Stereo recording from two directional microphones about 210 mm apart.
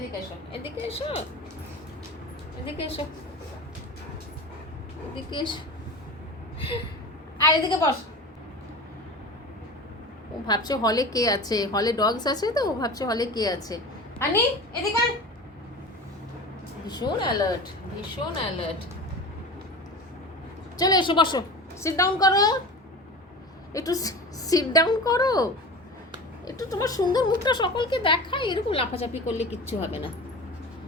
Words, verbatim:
এদিকে এসো, এদিকে এসো, এদিকে এসো, এদিকে এসো, আর এদিকে বস। ও ভাবছে হলে কে আছে, হলে ডগস আছে তো ও ভাবছে হলে কে আছে। হানি এদিকে, ভীষণ অ্যালার্ট, ভীষণ অ্যালার্ট। চলে এসো, বসো, সিট ডাউন করো, একটু সিট ডাউন করো, একটু তোমার সুন্দর মুখটা সকলকে দেখাই। এরকম লাফাচাপি করলে কিচ্ছু হবে না।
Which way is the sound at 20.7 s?
20° left (ahead or behind).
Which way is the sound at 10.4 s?
20° left (ahead or behind).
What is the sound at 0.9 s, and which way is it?
A woman's voice, 30° left (ahead or behind).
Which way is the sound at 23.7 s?
15° left (ahead or behind).